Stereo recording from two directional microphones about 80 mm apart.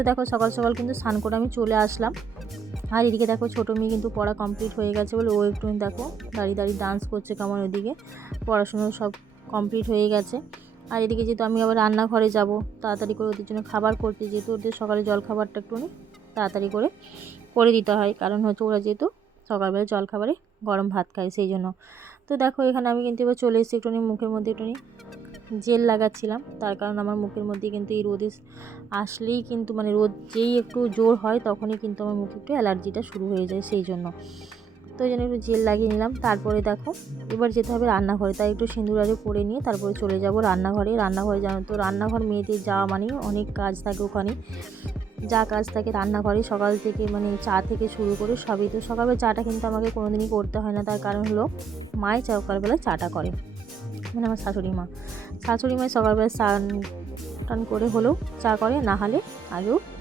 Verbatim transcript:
দেখো সকাল সকাল কিন্তু স্নান করে আমি চলে আসলাম। আর এদিকে দেখো ছোটো মেয়ে কিন্তু পড়া কমপ্লিট হয়ে গেছে বলে ও একটু দেখো দাঁড়িয়ে দাঁড়িয়ে ডান্স করছে কেমন, ওইদিকে পড়াশুনো সব কমপ্লিট হয়ে গেছে। আর এদিকে যেহেতু আমি আবার রান্নাঘরে যাব তাড়াতাড়ি করে ওদের জন্য খাবার করতে, যেহেতু ওদের সকালে জল খাবারটা একটু তাড়াতাড়ি করে করে দিতে হয়, কারণ হচ্ছে ওরা যেহেতু সকালবেলা জল খাবারে গরম ভাত খায় সেই জন্য। তো দেখো এখানে আমি কিন্তু এবার চলে এসেছি একটুখানি মুখের মধ্যে একটুখানি জেল লাগাচ্ছিলাম, তার কারণ আমার মুখের মধ্যে কিন্তু এই রোদে আসলেই কিন্তু মানে রোদ যেই একটু জোর হয় তখনই কিন্তু আমার মুখে একটু অ্যালার্জিটা শুরু হয়ে যায় সেই জন্য। তো এই জন্য একটু জেল লাগিয়ে নিলাম। তারপরে দেখো এবার যেতে হবে রান্নাঘরে, তাই একটু সিঁদুর আরে পরে নিয়ে তারপরে চলে যাব রান্নাঘরে। রান্নাঘরে জানো তো রান্নাঘর মেয়েদের যাওয়া মানে অনেক কাজ থাকে, ওখানে যা কাজ থাকে রান্নাঘরে সকাল থেকে মানে চা থেকে শুরু করে সবই। তো সকালবেলা চাটা কিন্তু আমাকে কোনো দিনই করতে হয় না, তার কারণ হলো মায়ে সকালবেলা চাটা করে, মানে আমার শাশুড়ি মা শাশুড়ি মায়ের সকালবেলা স্নান টান করে হলেও চা করে, না হলে আগেও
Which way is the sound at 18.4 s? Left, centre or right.
Right.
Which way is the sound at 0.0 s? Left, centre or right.
Right.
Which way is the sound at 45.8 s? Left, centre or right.
Right.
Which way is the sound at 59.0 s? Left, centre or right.
Right.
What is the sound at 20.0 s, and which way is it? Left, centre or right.
A woman's voice, right.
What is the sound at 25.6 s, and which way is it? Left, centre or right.
A woman's voice, right.